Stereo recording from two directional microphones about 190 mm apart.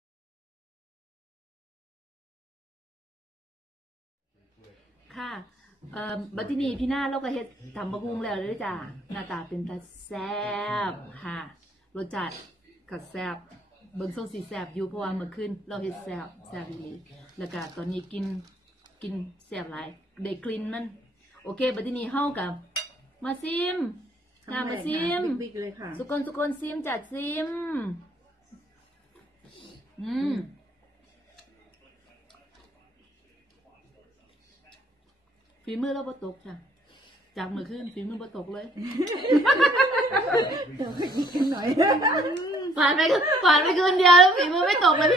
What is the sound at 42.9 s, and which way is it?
A woman's voice, centre (ahead or behind).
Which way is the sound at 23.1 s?
5° left (ahead or behind).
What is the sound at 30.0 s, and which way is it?
A woman's voice, centre (ahead or behind).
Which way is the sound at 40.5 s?
25° right (ahead or behind).